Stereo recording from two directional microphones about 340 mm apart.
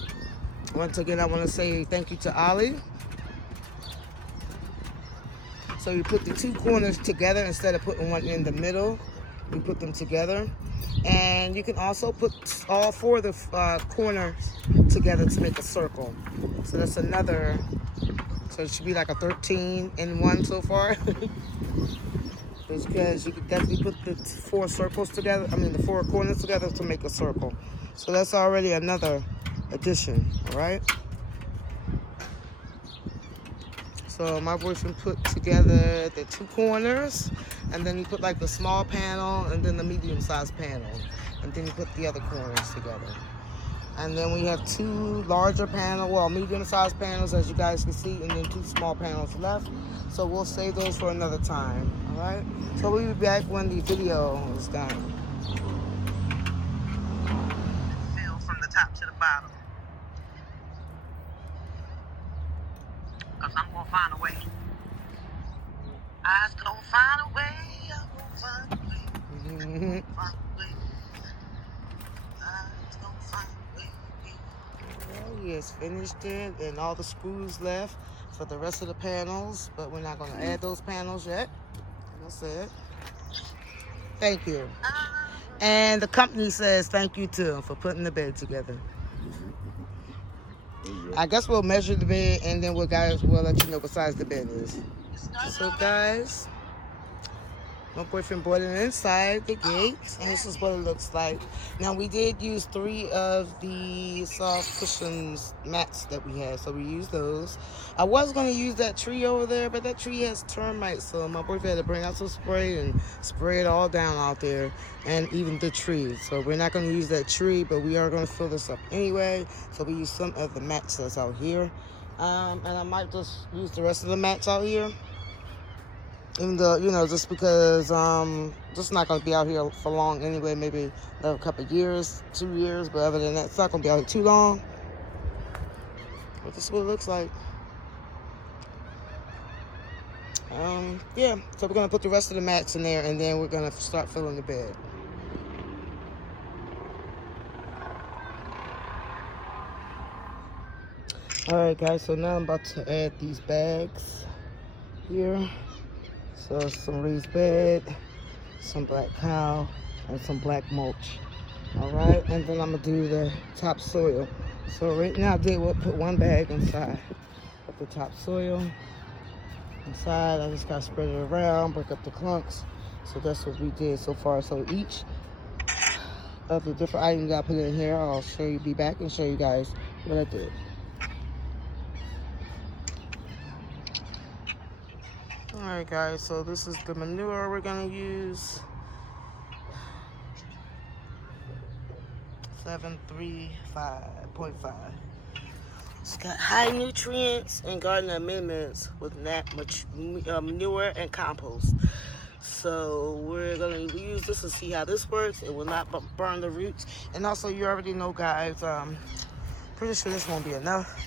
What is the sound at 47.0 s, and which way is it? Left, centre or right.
Speech, centre.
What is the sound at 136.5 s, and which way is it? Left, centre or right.
Speech, centre.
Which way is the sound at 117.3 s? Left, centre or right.
Centre.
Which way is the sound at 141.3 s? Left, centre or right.
Left.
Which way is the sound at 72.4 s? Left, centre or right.
Centre.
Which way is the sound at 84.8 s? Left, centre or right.
Centre.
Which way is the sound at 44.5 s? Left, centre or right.
Left.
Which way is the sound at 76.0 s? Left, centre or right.
Centre.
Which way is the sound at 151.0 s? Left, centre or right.
Centre.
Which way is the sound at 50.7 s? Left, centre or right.
Left.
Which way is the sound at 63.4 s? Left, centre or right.
Centre.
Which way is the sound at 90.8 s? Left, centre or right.
Centre.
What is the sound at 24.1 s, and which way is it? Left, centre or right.
Speech, centre.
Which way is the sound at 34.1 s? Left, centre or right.
Centre.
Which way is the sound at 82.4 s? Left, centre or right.
Centre.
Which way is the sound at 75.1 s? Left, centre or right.
Centre.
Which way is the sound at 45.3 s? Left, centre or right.
Centre.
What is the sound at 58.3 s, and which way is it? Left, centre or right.
Vehicle, centre.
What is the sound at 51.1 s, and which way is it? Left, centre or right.
Speech, centre.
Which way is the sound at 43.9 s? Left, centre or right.
Centre.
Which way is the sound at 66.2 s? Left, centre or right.
Centre.